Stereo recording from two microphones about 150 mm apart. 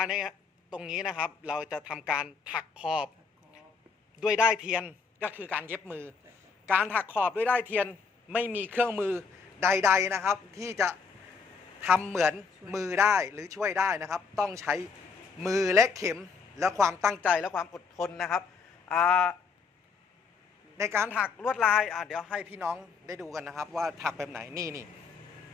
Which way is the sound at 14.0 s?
20° right (ahead or behind).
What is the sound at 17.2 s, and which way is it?
A woman's voice, 5° right (ahead or behind).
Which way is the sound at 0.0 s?
5° right (ahead or behind).